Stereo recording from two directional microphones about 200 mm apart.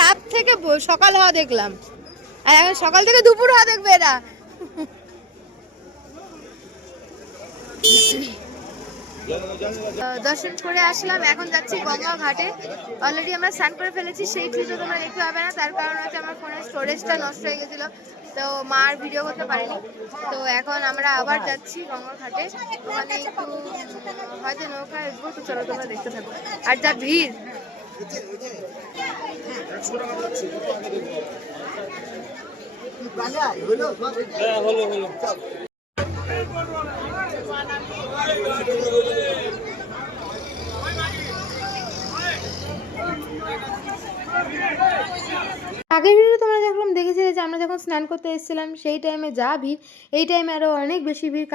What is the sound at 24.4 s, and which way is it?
Speech, 15° right (ahead or behind).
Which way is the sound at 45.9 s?
20° left (ahead or behind).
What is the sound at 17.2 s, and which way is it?
A woman's voice, 15° right (ahead or behind).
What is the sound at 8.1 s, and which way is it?
Speech, 25° right (ahead or behind).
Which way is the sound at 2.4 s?
30° right (ahead or behind).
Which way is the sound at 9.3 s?
45° left (ahead or behind).